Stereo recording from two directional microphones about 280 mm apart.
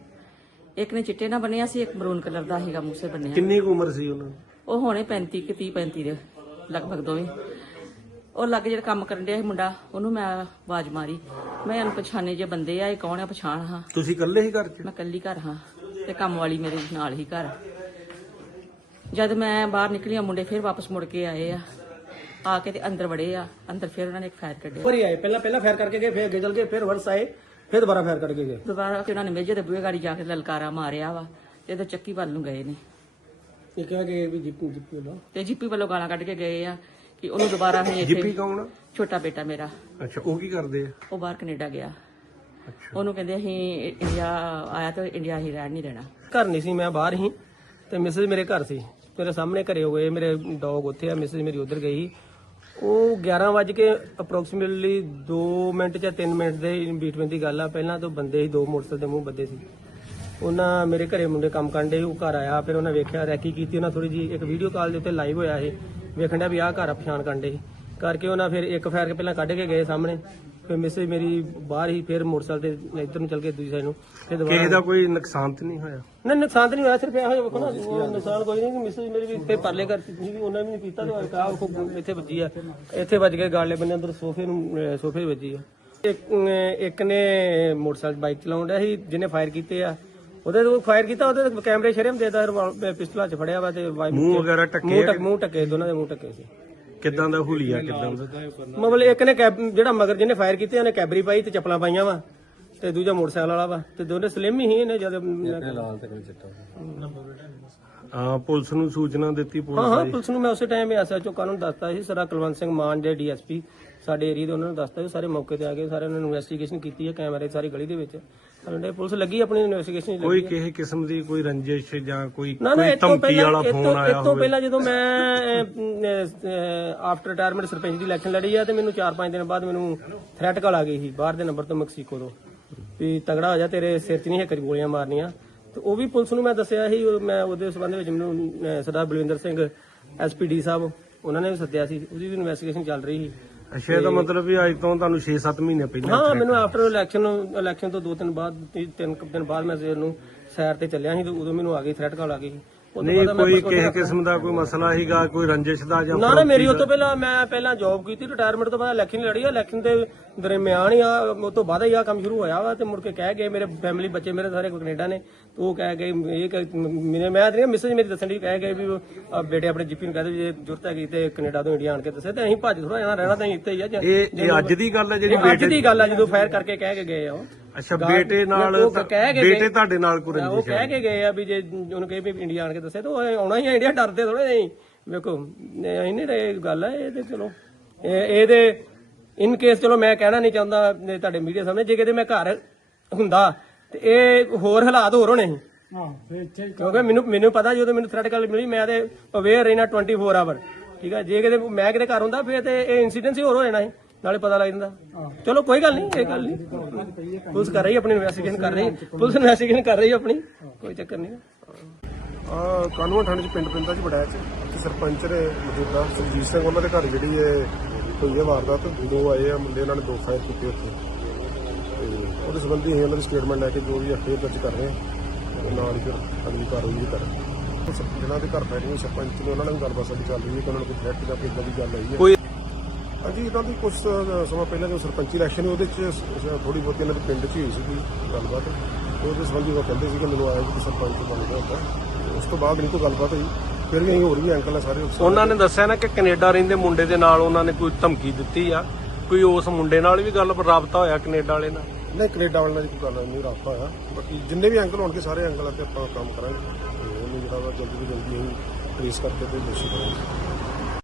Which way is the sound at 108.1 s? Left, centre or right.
Centre.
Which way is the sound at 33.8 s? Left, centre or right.
Right.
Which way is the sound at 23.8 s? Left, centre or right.
Centre.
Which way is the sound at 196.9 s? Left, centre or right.
Centre.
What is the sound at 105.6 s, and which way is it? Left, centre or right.
Speech, centre.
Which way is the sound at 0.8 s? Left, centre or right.
Centre.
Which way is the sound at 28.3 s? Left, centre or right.
Centre.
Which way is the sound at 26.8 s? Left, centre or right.
Centre.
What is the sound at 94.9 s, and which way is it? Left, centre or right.
A man's voice, centre.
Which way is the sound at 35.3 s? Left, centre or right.
Centre.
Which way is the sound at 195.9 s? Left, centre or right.
Left.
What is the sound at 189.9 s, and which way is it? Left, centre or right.
A man's voice, centre.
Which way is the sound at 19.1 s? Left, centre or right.
Centre.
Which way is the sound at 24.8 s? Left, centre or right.
Right.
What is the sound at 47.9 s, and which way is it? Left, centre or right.
A man's voice, centre.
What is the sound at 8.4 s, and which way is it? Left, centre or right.
Speech, centre.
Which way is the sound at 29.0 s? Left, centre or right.
Centre.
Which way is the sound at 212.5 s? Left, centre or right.
Centre.